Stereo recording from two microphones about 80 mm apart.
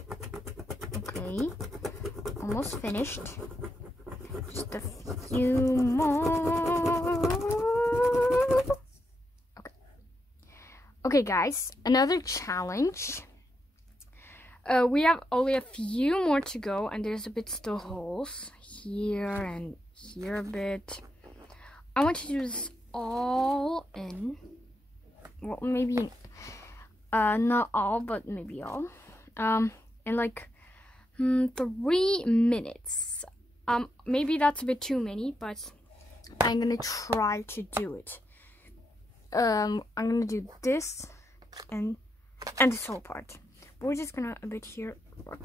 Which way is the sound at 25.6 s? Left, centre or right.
Left.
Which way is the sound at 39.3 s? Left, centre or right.
Left.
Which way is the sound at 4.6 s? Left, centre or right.
Left.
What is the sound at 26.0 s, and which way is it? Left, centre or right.
Speech, left.